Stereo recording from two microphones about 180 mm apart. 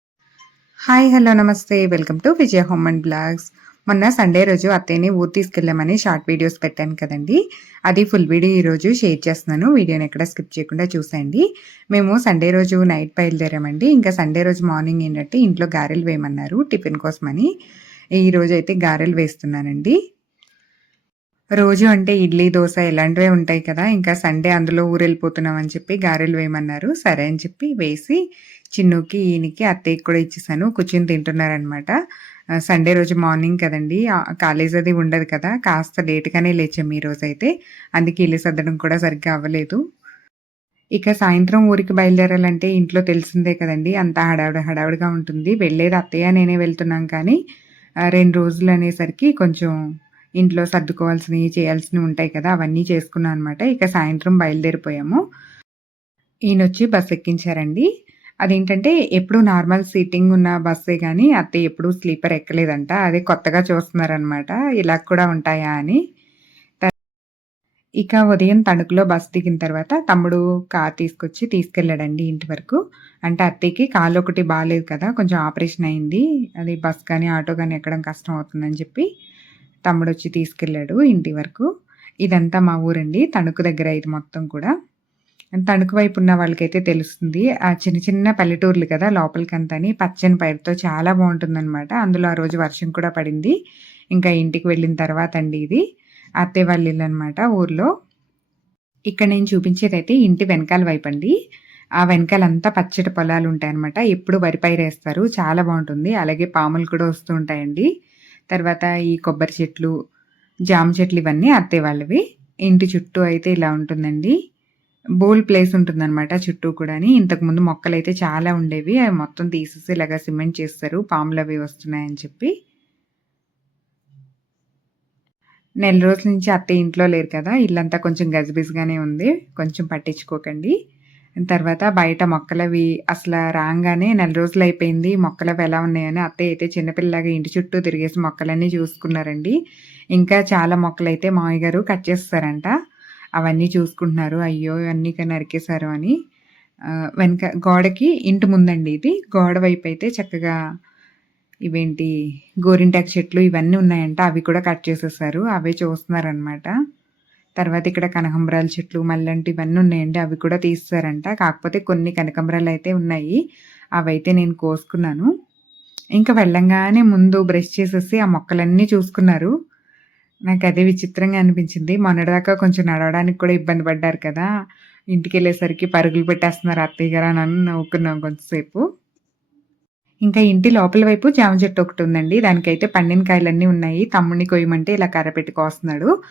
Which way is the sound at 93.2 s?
10° right (ahead or behind).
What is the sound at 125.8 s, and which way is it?
Speech, 10° right (ahead or behind).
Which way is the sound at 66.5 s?
10° right (ahead or behind).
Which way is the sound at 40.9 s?
15° right (ahead or behind).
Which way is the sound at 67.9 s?
15° right (ahead or behind).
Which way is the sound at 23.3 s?
15° right (ahead or behind).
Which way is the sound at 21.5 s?
15° right (ahead or behind).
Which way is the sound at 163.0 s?
10° right (ahead or behind).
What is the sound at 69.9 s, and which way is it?
Speech, 10° right (ahead or behind).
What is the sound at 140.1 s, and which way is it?
Speech, 10° right (ahead or behind).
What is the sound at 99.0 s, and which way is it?
Speech, 15° right (ahead or behind).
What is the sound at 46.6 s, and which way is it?
Speech, 10° right (ahead or behind).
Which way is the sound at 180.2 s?
15° right (ahead or behind).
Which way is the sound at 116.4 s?
10° right (ahead or behind).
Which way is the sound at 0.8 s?
20° right (ahead or behind).